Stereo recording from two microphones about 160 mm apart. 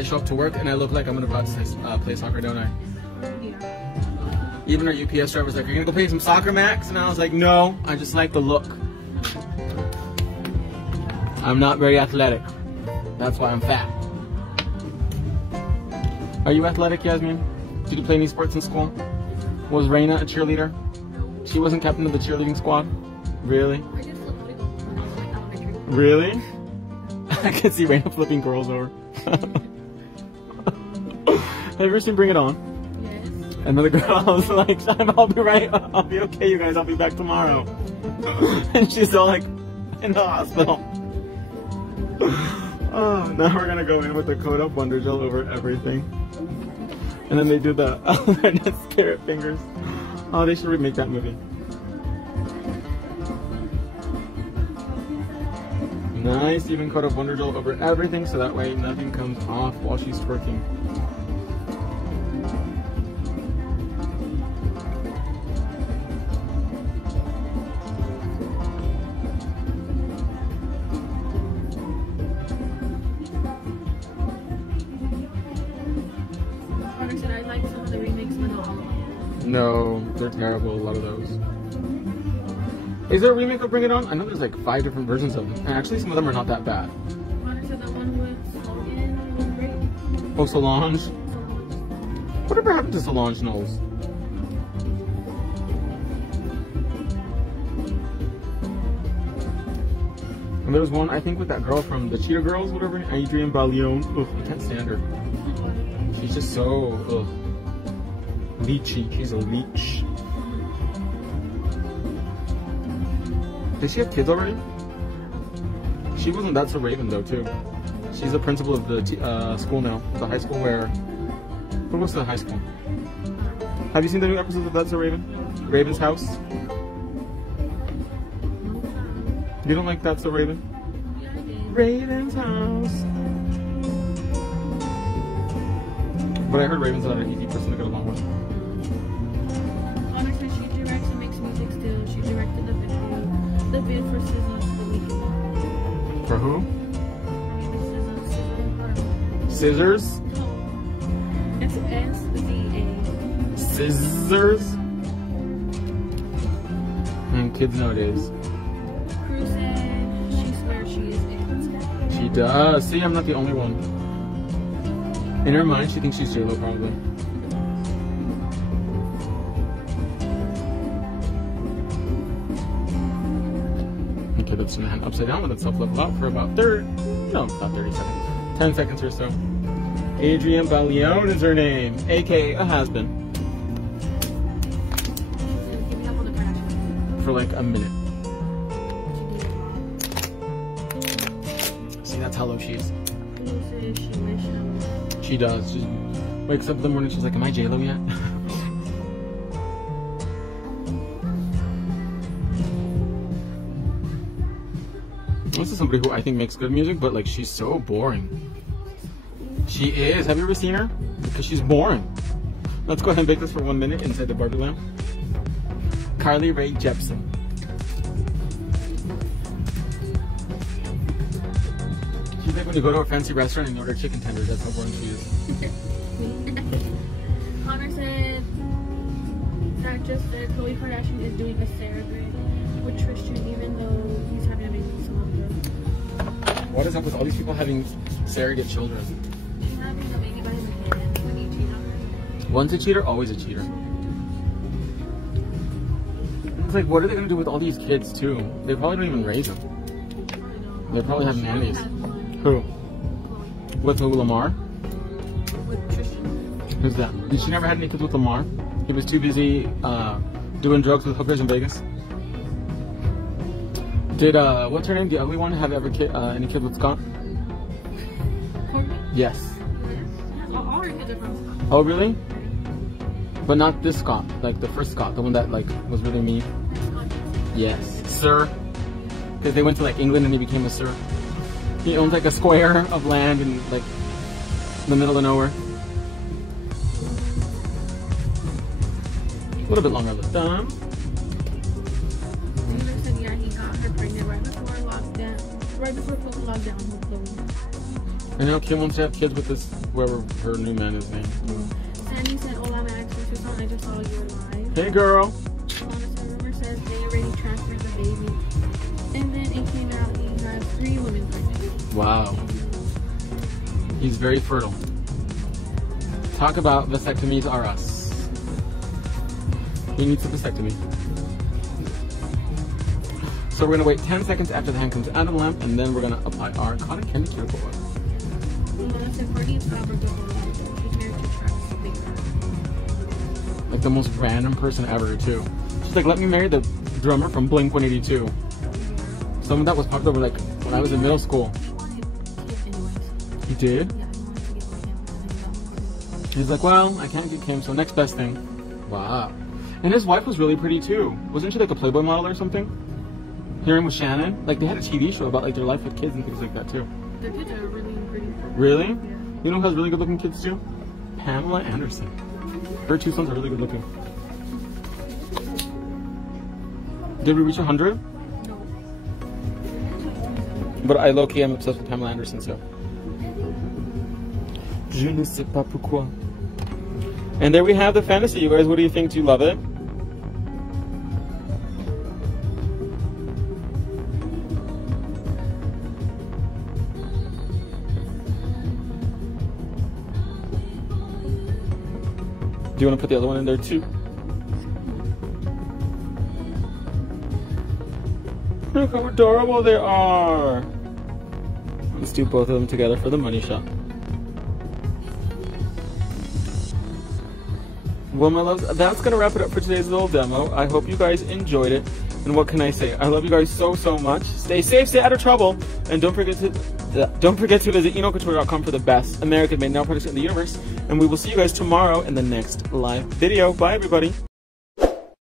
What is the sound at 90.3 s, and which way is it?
Music, 25° left (ahead or behind).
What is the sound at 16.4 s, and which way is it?
Speech, 30° left (ahead or behind).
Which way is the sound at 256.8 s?
30° left (ahead or behind).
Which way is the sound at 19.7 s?
30° left (ahead or behind).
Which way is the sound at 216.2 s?
75° left (ahead or behind).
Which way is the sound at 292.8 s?
Centre (ahead or behind).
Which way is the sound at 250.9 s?
30° left (ahead or behind).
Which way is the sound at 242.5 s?
30° left (ahead or behind).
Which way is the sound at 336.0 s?
35° left (ahead or behind).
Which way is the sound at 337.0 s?
Centre (ahead or behind).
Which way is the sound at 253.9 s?
35° left (ahead or behind).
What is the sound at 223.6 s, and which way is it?
Speech, centre (ahead or behind).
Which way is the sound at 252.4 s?
35° left (ahead or behind).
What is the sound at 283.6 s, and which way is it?
Music, centre (ahead or behind).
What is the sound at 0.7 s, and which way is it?
Speech, 85° left.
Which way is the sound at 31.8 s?
30° left (ahead or behind).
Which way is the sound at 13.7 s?
35° left (ahead or behind).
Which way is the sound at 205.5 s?
40° left (ahead or behind).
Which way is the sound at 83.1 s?
20° left (ahead or behind).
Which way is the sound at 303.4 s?
Centre (ahead or behind).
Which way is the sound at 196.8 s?
40° left (ahead or behind).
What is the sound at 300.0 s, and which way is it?
Speech, centre (ahead or behind).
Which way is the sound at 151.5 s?
Centre (ahead or behind).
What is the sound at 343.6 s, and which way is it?
Speech, centre (ahead or behind).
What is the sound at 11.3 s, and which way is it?
Speech, 35° left (ahead or behind).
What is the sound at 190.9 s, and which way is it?
Music, 80° left.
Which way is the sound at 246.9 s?
25° left (ahead or behind).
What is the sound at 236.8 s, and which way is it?
Speech, 55° left (ahead or behind).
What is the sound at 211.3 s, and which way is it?
Speech, 40° left (ahead or behind).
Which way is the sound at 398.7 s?
Centre (ahead or behind).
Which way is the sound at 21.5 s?
35° left (ahead or behind).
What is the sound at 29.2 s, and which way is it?
Speech, 40° left (ahead or behind).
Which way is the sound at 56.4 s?
25° left (ahead or behind).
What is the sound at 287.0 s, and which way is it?
Music, centre (ahead or behind).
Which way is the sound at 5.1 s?
90° left.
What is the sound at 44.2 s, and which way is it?
Speech, 20° left (ahead or behind).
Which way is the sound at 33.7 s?
35° left (ahead or behind).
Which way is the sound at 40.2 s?
45° left (ahead or behind).